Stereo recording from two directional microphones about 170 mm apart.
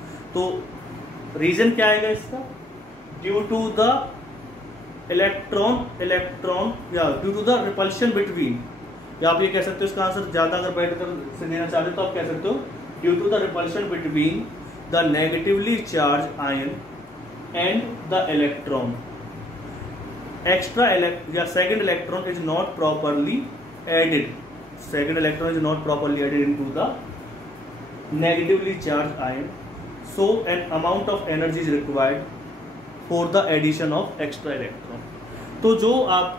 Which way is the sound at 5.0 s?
20° left (ahead or behind).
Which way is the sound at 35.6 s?
20° right (ahead or behind).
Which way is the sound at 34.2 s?
Centre (ahead or behind).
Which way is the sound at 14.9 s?
20° left (ahead or behind).